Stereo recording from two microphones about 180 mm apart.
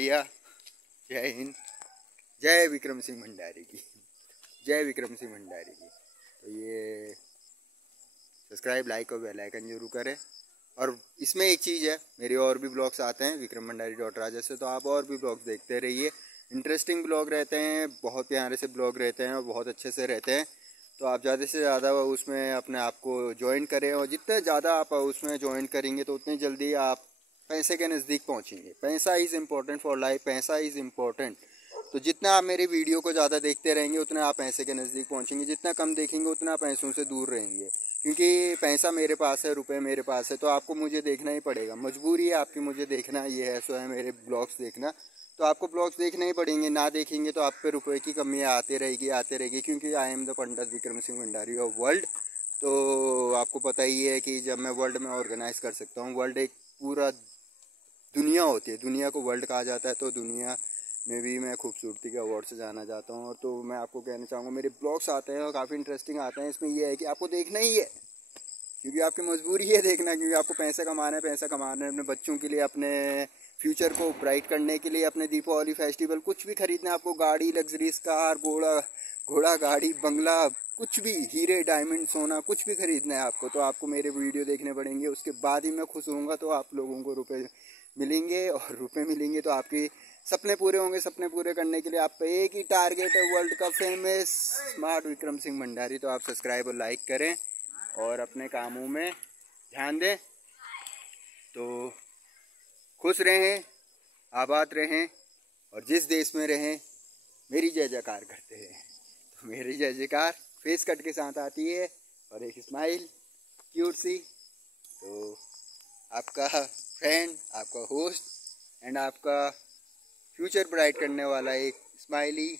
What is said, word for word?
जय हिंद, जय विक्रम सिंह भंडारी की, जय विक्रम सिंह भंडारी की। तो ये सब्सक्राइब, लाइक और बेल आइकन जरूर करें। और इसमें एक चीज़ है, मेरे और भी ब्लॉग्स आते हैं विक्रम भंडारी डॉट राजा से, तो आप और भी ब्लॉग्स देखते रहिए। इंटरेस्टिंग ब्लॉग रहते हैं, बहुत प्यारे से ब्लॉग रहते हैं और बहुत अच्छे से रहते हैं। तो आप ज़्यादा से ज़्यादा उसमें अपने आप को ज्वाइन करें, और जितने ज़्यादा आप उसमें ज्वाइन करेंगे तो उतनी जल्दी आप पैसे के नज़दीक पहुंचेंगे। पैसा इज़ इम्पोर्टेंट फॉर लाइफ, पैसा इज़ इम्पोर्टेंट। तो जितना आप मेरी वीडियो को ज़्यादा देखते रहेंगे उतना आप पैसे के नज़दीक पहुंचेंगे, जितना कम देखेंगे उतना पैसों से दूर रहेंगे। क्योंकि पैसा मेरे पास है, रुपए मेरे पास है, तो आपको मुझे देखना ही पड़ेगा। मजबूरी है आपकी मुझे देखना, ये है सो है मेरे ब्लॉग्स देखना। तो आपको ब्लॉग्स देखने ही पड़ेंगे, ना देखेंगे तो आप पे रुपए की कमी आती रहेगी आती रहेगी क्योंकि I am the Pandit Vikram Singh Bhandari of world. तो आपको पता ही है कि जब मैं वर्ल्ड में ऑर्गेनाइज कर सकता हूँ, वर्ल्ड एक पूरा दुनिया होती है, दुनिया को वर्ल्ड कहा जाता है, तो दुनिया में भी मैं खूबसूरती के अवार्ड से जाना चाहता हूँ। और तो मैं आपको कहना चाहूँगा, मेरे ब्लॉग्स आते हैं और काफ़ी इंटरेस्टिंग आते हैं। इसमें यह है कि आपको देखना ही है, क्योंकि आपकी मजबूरी है देखना, क्योंकि आपको पैसा कमाना है, पैसा कमाना है अपने बच्चों के लिए, अपने फ्यूचर को ब्राइट करने के लिए, अपने दीपावली फेस्टिवल कुछ भी खरीदना है आपको, गाड़ी, लग्जरीज कार, घोड़ा घोड़ा गाड़ी, बंगला, कुछ भी, हीरे, डायमंड, सोना, कुछ भी खरीदना है आपको, तो आपको मेरे वीडियो देखने पड़ेंगे। उसके बाद ही मैं खुश होऊंगा, तो आप लोगों को रुपए मिलेंगे, और रुपए मिलेंगे तो आपके सपने पूरे होंगे। सपने पूरे करने के लिए आप पे एक ही टारगेट है, वर्ल्ड का फेमस स्मार्ट विक्रम सिंह भंडारी। तो आप सब्सक्राइब और लाइक करें और अपने कामों में ध्यान दें। तो खुश रहें, आबाद रहें, और जिस देश में रहें मेरी जय जयकार करते हैं। तो मेरी जय जयकार फेस कट के साथ आती है और एक स्माइल क्यूट सी। तो आपका फ्रेंड, आपका होस्ट एंड आपका फ्यूचर ब्राइट करने वाला एक स्माइली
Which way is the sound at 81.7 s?
10° right (ahead or behind).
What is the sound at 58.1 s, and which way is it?
Speech, 10° right (ahead or behind).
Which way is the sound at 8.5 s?
5° right (ahead or behind).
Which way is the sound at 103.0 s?
10° right (ahead or behind).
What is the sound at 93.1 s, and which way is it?
Speech, 30° right (ahead or behind).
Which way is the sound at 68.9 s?
15° right (ahead or behind).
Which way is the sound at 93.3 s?
20° right (ahead or behind).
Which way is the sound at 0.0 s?
5° right (ahead or behind).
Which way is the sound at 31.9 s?
5° left (ahead or behind).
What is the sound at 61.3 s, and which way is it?
Speech, 10° right (ahead or behind).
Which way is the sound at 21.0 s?
5° right (ahead or behind).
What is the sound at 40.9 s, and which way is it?
Speech, 10° right (ahead or behind).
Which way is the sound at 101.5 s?
10° right (ahead or behind).